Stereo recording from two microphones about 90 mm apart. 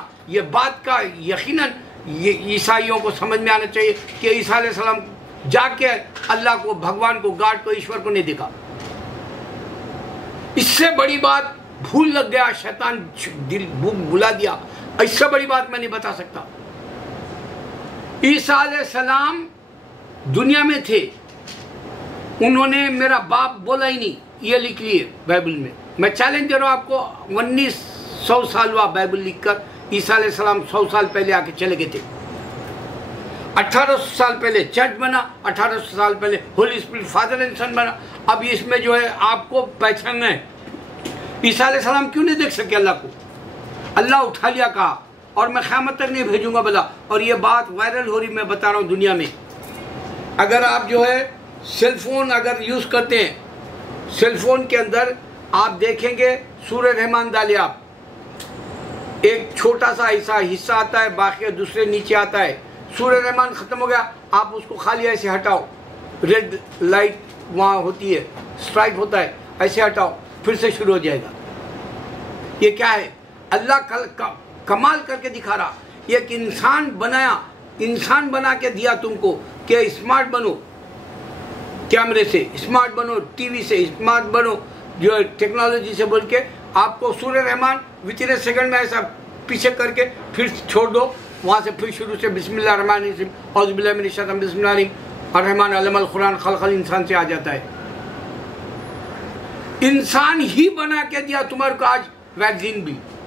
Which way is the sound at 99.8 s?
5° right (ahead or behind).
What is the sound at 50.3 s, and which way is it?
A man's voice, centre (ahead or behind).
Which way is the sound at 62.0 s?
5° right (ahead or behind).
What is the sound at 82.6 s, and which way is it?
A man's voice, 5° right (ahead or behind).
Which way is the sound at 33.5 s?
5° right (ahead or behind).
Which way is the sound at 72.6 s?
5° right (ahead or behind).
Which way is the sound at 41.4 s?
5° right (ahead or behind).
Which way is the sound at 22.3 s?
5° right (ahead or behind).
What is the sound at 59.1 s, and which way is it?
A man's voice, 5° right (ahead or behind).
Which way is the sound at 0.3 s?
5° right (ahead or behind).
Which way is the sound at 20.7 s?
5° right (ahead or behind).